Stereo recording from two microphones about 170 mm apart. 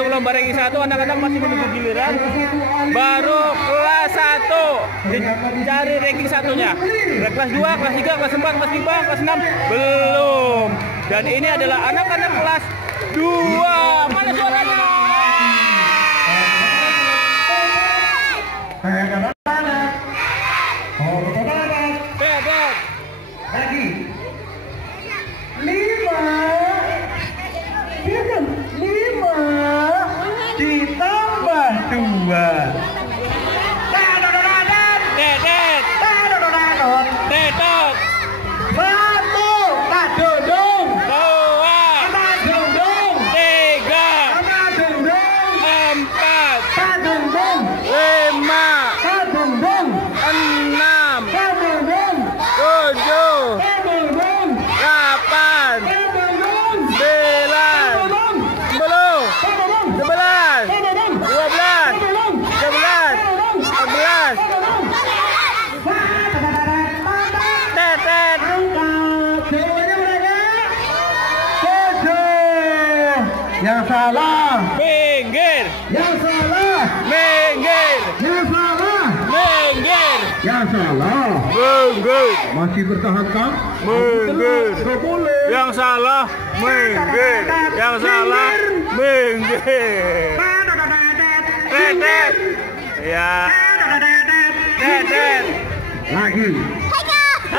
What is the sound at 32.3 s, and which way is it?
Music, 10° left (ahead or behind).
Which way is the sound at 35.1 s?
60° left (ahead or behind).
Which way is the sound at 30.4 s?
30° left (ahead or behind).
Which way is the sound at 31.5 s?
5° left (ahead or behind).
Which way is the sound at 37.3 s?
60° left (ahead or behind).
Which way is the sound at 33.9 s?
30° left (ahead or behind).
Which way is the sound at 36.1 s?
25° left (ahead or behind).